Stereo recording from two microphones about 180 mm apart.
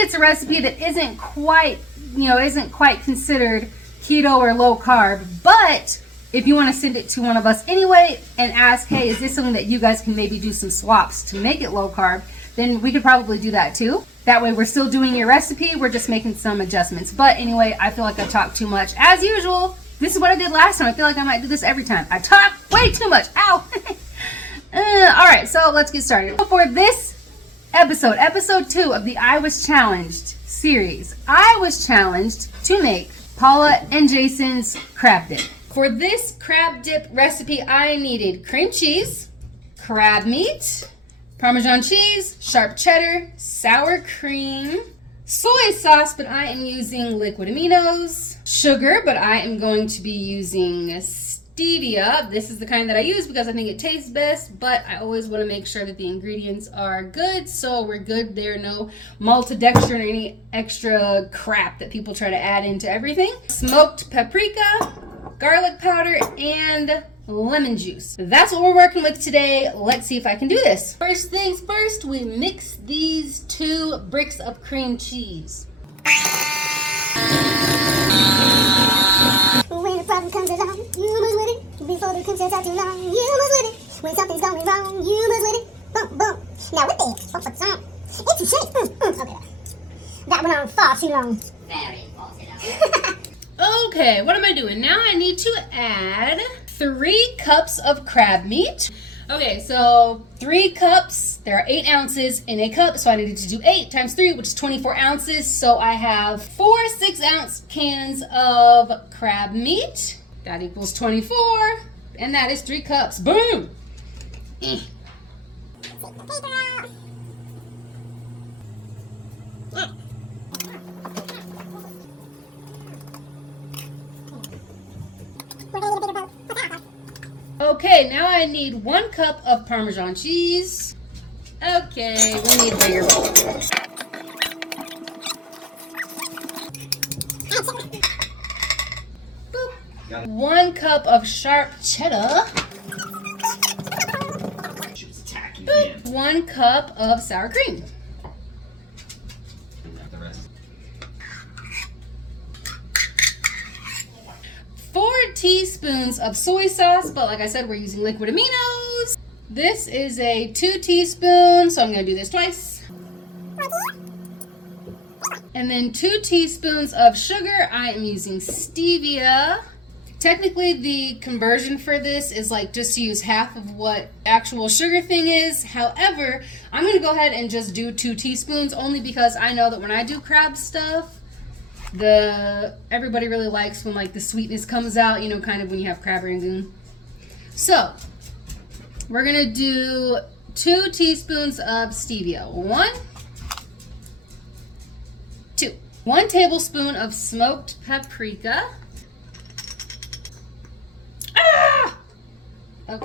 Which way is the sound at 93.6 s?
55° left (ahead or behind).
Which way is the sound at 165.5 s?
45° left (ahead or behind).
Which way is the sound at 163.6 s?
15° left (ahead or behind).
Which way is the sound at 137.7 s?
20° left (ahead or behind).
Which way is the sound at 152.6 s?
10° left (ahead or behind).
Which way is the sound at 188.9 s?
50° left (ahead or behind).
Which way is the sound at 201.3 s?
50° left (ahead or behind).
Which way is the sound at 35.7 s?
45° left (ahead or behind).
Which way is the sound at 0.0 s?
10° left (ahead or behind).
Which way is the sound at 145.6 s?
50° left (ahead or behind).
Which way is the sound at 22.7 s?
10° left (ahead or behind).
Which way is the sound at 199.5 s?
15° left (ahead or behind).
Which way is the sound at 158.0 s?
55° left (ahead or behind).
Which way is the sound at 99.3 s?
60° left (ahead or behind).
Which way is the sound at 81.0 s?
15° right (ahead or behind).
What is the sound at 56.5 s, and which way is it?
A woman's voice, 60° left (ahead or behind).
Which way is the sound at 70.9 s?
20° right (ahead or behind).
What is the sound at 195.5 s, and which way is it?
Speech, 45° left (ahead or behind).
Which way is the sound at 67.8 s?
45° left (ahead or behind).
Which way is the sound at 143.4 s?
15° left (ahead or behind).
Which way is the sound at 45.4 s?
45° left (ahead or behind).